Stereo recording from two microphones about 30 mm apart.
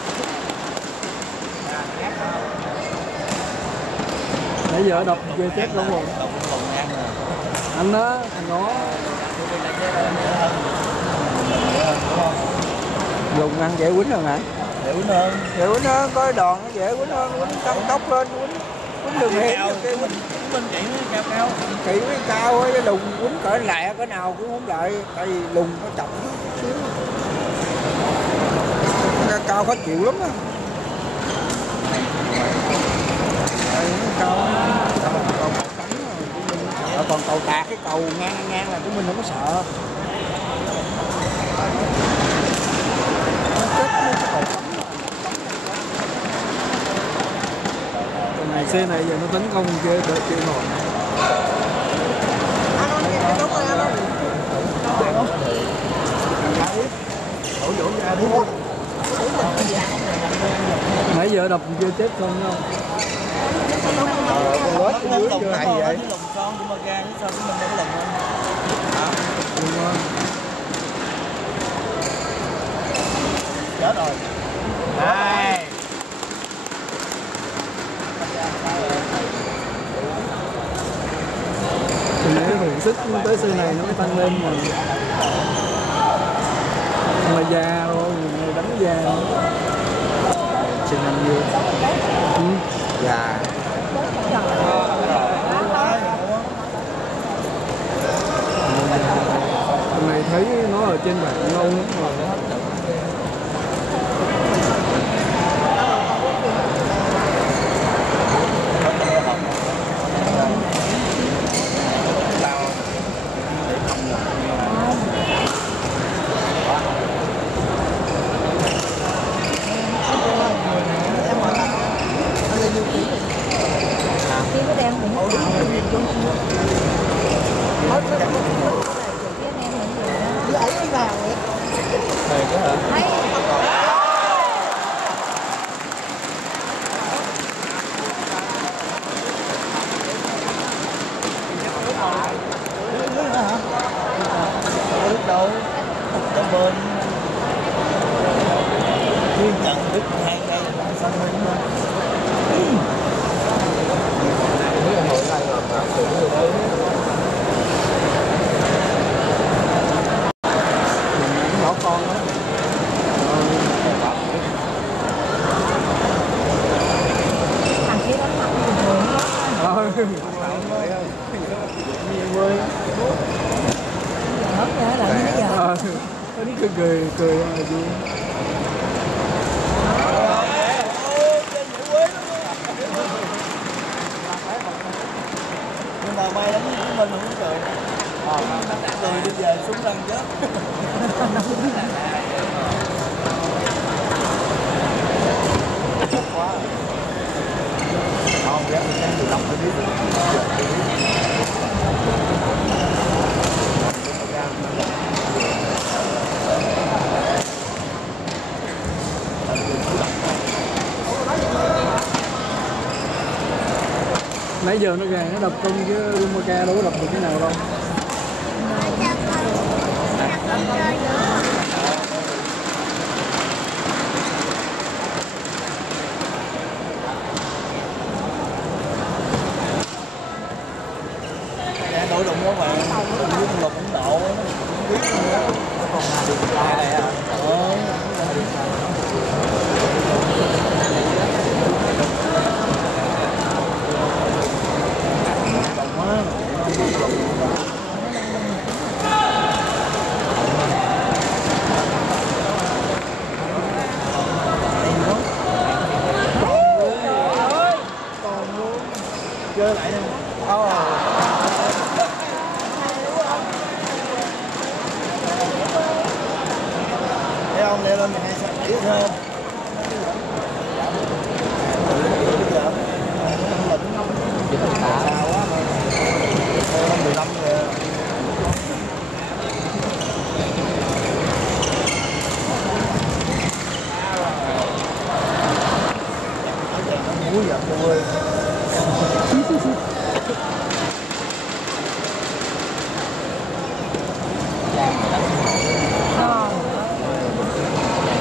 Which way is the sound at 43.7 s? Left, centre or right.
Centre.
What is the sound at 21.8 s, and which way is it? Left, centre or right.
Speech, centre.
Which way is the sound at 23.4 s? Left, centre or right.
Centre.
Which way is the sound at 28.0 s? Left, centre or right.
Centre.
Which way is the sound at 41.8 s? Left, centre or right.
Centre.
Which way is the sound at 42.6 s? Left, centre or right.
Centre.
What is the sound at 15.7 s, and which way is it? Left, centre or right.
Speech, centre.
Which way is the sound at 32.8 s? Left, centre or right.
Centre.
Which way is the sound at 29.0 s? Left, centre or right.
Centre.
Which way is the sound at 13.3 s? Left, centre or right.
Centre.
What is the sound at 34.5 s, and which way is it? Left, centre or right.
Speech, right.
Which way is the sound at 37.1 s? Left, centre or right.
Centre.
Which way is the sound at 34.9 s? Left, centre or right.
Right.